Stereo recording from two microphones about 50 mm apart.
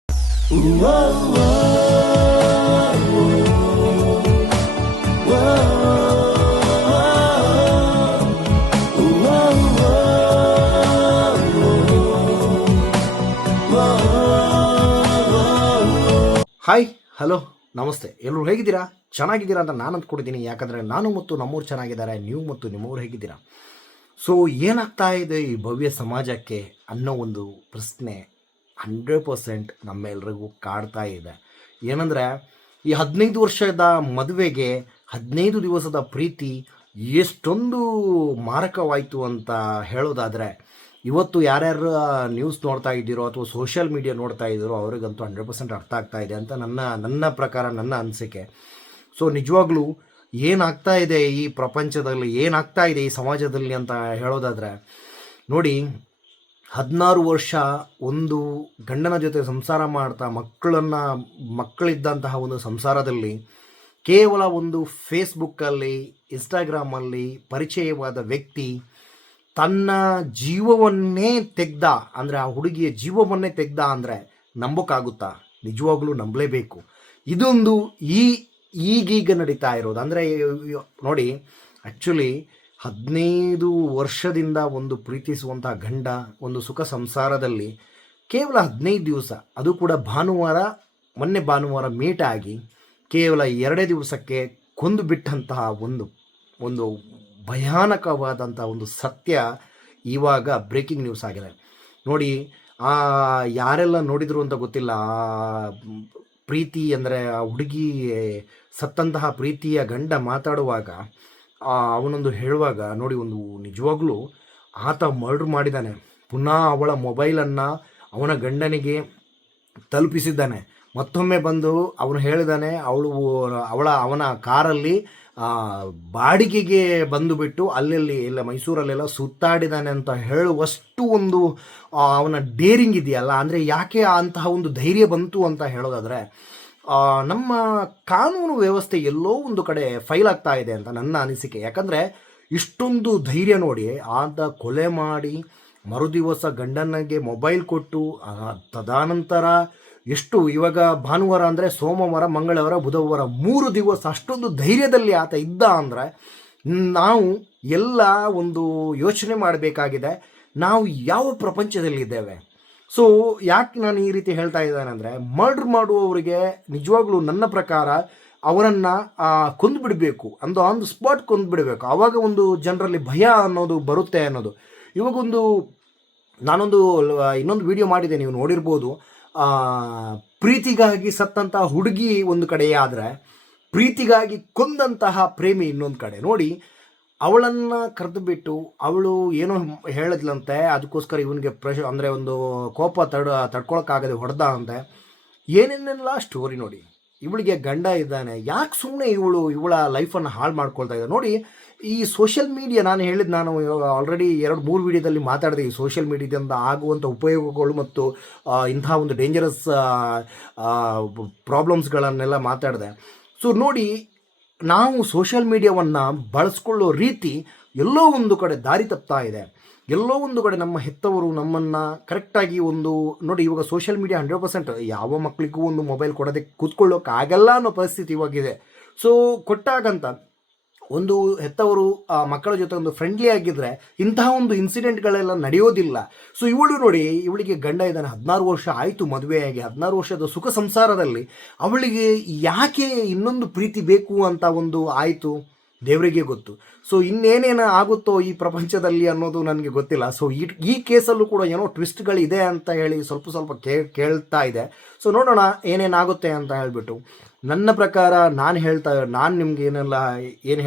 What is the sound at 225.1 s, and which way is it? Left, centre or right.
Speech, left.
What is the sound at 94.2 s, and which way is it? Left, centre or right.
Speech, left.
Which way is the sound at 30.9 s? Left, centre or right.
Left.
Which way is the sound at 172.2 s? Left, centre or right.
Left.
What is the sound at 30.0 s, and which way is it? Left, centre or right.
Speech, centre.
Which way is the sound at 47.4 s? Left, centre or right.
Left.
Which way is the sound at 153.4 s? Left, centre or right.
Left.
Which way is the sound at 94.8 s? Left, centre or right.
Left.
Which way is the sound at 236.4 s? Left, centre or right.
Left.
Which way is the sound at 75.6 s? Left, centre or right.
Left.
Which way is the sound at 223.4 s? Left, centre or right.
Left.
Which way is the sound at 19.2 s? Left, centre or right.
Left.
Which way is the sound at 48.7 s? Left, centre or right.
Left.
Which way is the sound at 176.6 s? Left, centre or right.
Left.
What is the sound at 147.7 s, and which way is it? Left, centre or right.
Speech, left.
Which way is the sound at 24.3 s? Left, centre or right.
Left.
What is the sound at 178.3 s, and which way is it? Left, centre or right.
Speech, left.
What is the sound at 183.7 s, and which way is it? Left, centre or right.
Speech, left.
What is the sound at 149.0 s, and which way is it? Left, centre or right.
Speech, left.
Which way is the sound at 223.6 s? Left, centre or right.
Left.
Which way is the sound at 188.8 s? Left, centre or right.
Left.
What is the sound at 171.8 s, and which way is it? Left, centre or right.
Speech, left.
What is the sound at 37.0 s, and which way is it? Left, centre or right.
Speech, left.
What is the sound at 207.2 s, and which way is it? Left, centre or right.
Speech, left.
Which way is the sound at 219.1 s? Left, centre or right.
Left.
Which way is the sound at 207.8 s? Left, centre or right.
Left.